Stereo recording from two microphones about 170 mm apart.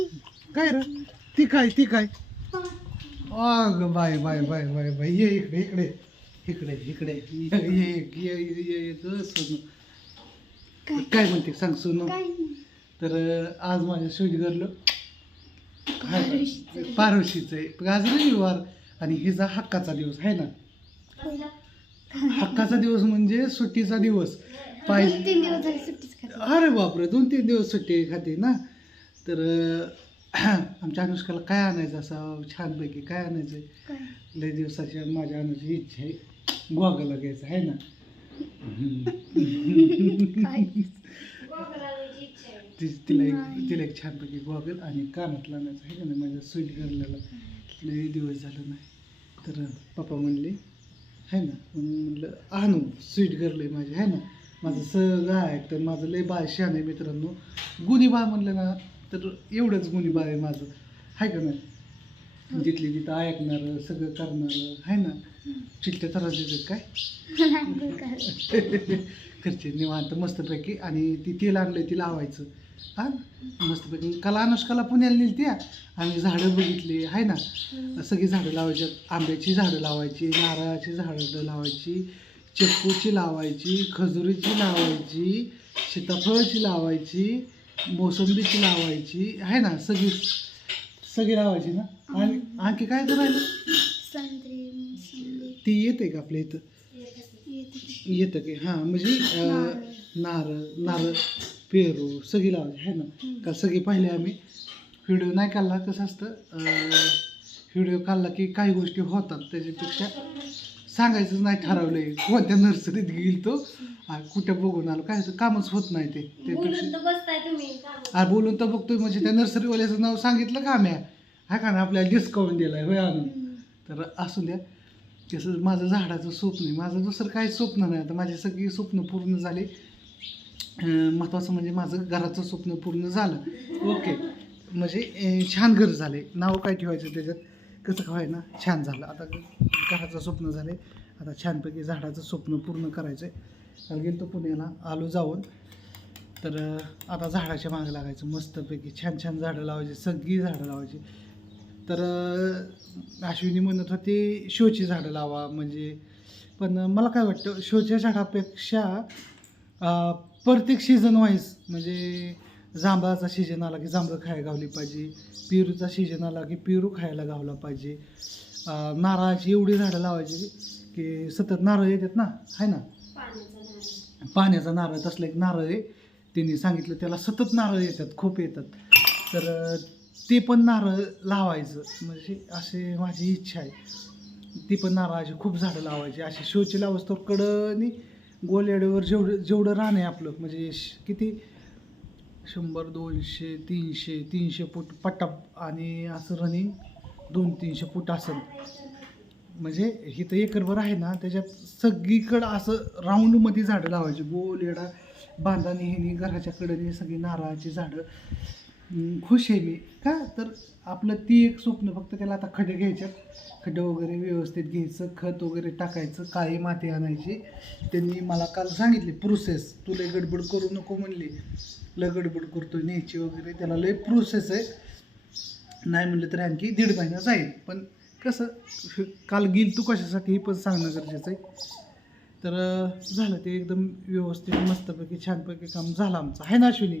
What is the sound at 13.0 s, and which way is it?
A man's voice, 5° right (ahead or behind).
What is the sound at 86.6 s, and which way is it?
A man's voice, 5° right (ahead or behind).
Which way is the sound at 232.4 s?
Centre (ahead or behind).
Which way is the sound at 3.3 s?
5° right (ahead or behind).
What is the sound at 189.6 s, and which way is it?
A man's voice, 5° right (ahead or behind).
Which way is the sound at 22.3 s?
10° right (ahead or behind).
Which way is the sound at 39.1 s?
15° right (ahead or behind).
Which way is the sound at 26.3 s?
Centre (ahead or behind).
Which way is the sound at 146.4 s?
Centre (ahead or behind).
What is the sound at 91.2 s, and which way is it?
A man's voice, 10° right (ahead or behind).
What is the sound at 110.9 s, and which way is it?
Speech, 5° right (ahead or behind).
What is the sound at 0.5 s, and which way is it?
A man's voice, 10° right (ahead or behind).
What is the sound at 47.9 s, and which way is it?
A man's voice, centre (ahead or behind).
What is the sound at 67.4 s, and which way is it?
A man's voice, 15° right (ahead or behind).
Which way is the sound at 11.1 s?
Centre (ahead or behind).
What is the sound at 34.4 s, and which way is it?
A man's voice, centre (ahead or behind).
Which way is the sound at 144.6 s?
Centre (ahead or behind).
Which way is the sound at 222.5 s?
Centre (ahead or behind).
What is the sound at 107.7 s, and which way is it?
Speech, centre (ahead or behind).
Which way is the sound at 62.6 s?
10° right (ahead or behind).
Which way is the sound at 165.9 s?
Centre (ahead or behind).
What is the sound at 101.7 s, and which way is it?
Speech, centre (ahead or behind).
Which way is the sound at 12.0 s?
20° right (ahead or behind).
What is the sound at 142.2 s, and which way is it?
Speech, centre (ahead or behind).